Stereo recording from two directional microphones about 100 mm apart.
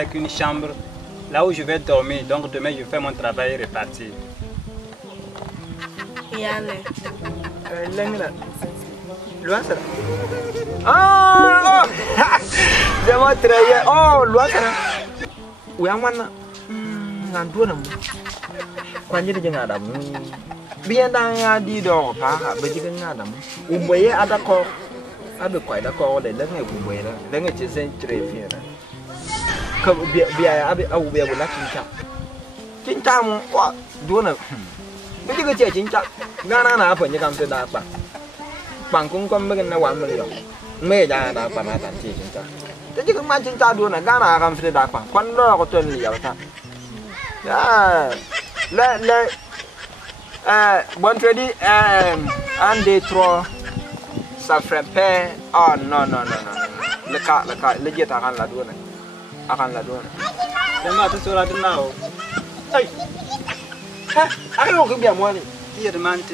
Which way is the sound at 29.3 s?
Centre (ahead or behind).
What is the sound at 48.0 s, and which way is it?
Speech, centre (ahead or behind).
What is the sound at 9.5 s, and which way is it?
Speech, 10° left (ahead or behind).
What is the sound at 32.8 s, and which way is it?
Speech, 15° left (ahead or behind).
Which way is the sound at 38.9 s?
10° left (ahead or behind).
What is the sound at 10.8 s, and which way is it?
Speech, 15° left (ahead or behind).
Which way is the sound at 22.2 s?
10° left (ahead or behind).